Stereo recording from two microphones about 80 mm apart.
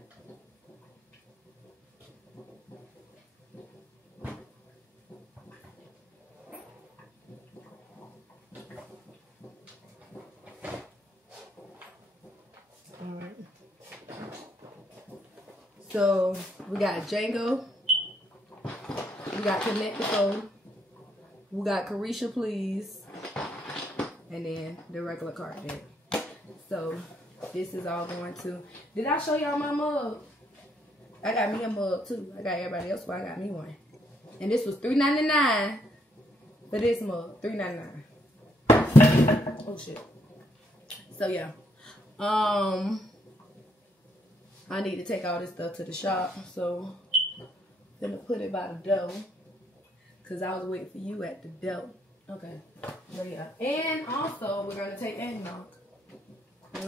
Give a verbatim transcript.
Alright. So we got Django. We got Connect the Foe. We got Carisha Please. And then the regular card deck. So this is all going to. Did I show y'all my mug? I got me a mug too. I got everybody else, so I got me one. And this was three ninety-nine for this mug. three ninety-nine. Oh shit. So yeah. Um I need to take all this stuff to the shop, so I'm gonna put it by the door. Cause I was waiting for you at the door. Okay. So yeah. And also we're gonna take eggnog.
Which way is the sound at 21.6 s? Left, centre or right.
Centre.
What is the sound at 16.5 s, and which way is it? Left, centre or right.
Speech, centre.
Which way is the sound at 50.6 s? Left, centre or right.
Centre.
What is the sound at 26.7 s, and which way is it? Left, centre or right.
Speech, centre.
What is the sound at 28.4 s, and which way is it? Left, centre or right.
Speech, left.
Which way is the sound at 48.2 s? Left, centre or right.
Centre.